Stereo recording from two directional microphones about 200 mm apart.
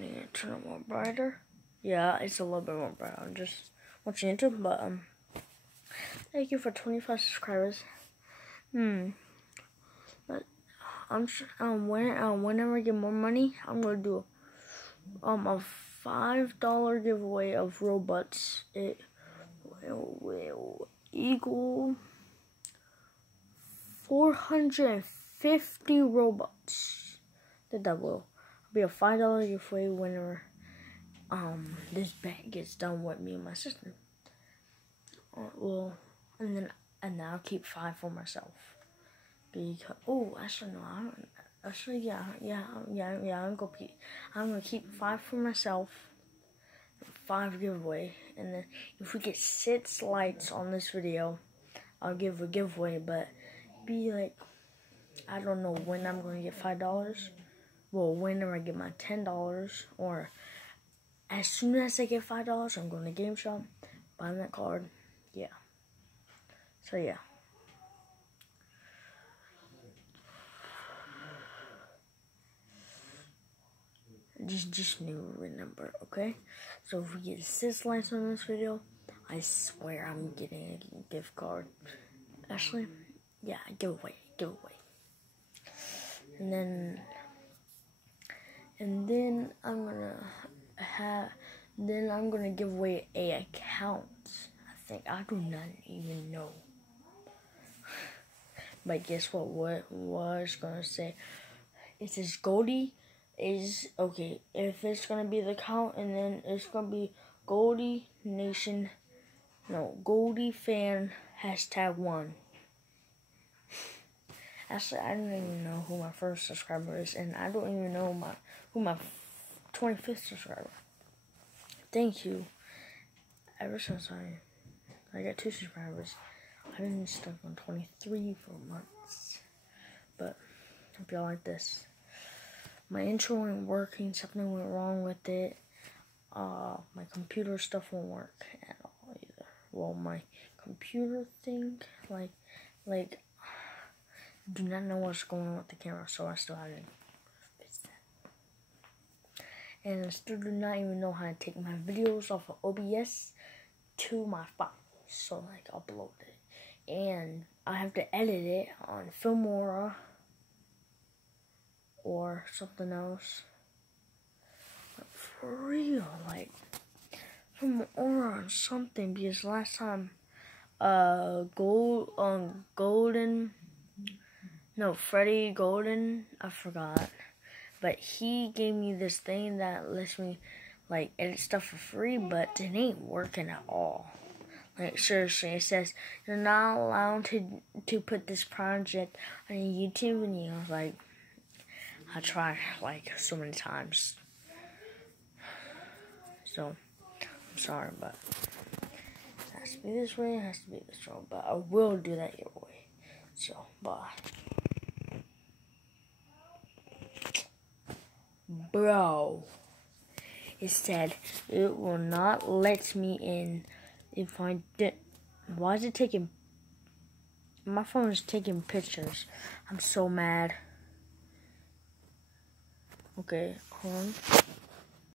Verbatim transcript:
Need to turn it more brighter. Yeah, it's a little bit more bright. I'm just watching YouTube, but um, thank you for twenty-five subscribers. Hmm. But I'm um when um whenever I get more money, I'm gonna do um a five dollar giveaway of Robux. It will, will equal four hundred fifty Robux. That that will be a five dollar giveaway whenever um this bank gets done with me and my sister. Uh, well, and then and then I'll keep five for myself. Because oh, actually no, I don't. Actually yeah, yeah, yeah, yeah. I'm gonna keep. I'm gonna keep five for myself. Five giveaway, and then if we get six likes on this video, I'll give a giveaway. But be like, I don't know when I'm gonna get five dollars. Well, whenever I get my ten dollars, or as soon as I get five dollars, I'm going to Game Shop, buying that card. Yeah. So yeah. Just, just new remember, okay? So if we get six likes on this video, I swear I'm getting a gift card. Actually, yeah, giveaway, giveaway. And then, and then I'm gonna have, then I'm gonna give away a account. I think I do not even know. But guess what? What was gonna say? It says Goldie. Is okay if it's gonna be the count, and then it's gonna be Goldie Nation, no Goldie Fan hashtag one. Actually, I don't even know who my first subscriber is, and I don't even know my who my twenty-fifth subscriber. Thank you. Ever since I I got two subscribers, I've been stuck on twenty-three for months. But hope y'all like this. My intro wasn't working, something went wrong with it. Uh, my computer stuff won't work at all either. Well, my computer thing, like, like, do not know what's going on with the camera, so I still haven't fixed that. And I still do not even know how to take my videos off of O B S to my phone, so like, upload it. And I have to edit it on Filmora or something else. But for real, like, from or on something, because last time, uh, gold, um, Golden, no, Freddy Golden, I forgot, but he gave me this thing that lets me, like, edit stuff for free, but it ain't working at all. Like, seriously, it says, you're not allowed to, to put this project on YouTube, and you know, like, I tried, like, so many times. So, I'm sorry, but it has to be this way, it has to be this way. But I will do that your way. So, bye. Bro, it said it will not let me in if I did. Why is it taking? My phone is taking pictures. I'm so mad. Okay, hold on.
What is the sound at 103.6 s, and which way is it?
Speech, 25° left (ahead or behind).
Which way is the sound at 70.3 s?
10° left (ahead or behind).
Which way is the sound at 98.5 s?
5° left (ahead or behind).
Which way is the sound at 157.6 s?
10° left (ahead or behind).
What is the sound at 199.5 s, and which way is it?
Speech, 10° left (ahead or behind).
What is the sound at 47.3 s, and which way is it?
Speech, 5° left (ahead or behind).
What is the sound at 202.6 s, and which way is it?
Whispering, centre (ahead or behind).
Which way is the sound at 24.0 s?
15° left (ahead or behind).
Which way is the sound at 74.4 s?
15° left (ahead or behind).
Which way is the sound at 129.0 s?
10° left (ahead or behind).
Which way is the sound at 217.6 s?
5° left (ahead or behind).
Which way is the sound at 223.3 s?
5° left (ahead or behind).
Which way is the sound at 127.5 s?
10° left (ahead or behind).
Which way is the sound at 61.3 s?
10° left (ahead or behind).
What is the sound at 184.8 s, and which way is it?
Speech, 5° left (ahead or behind).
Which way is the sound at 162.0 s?
10° left (ahead or behind).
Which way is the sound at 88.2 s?
10° left (ahead or behind).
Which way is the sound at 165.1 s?
10° left (ahead or behind).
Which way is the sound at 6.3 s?
5° left (ahead or behind).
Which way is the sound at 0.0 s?
5° left (ahead or behind).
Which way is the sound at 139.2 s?
10° left (ahead or behind).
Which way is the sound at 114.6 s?
5° left (ahead or behind).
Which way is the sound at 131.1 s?
10° left (ahead or behind).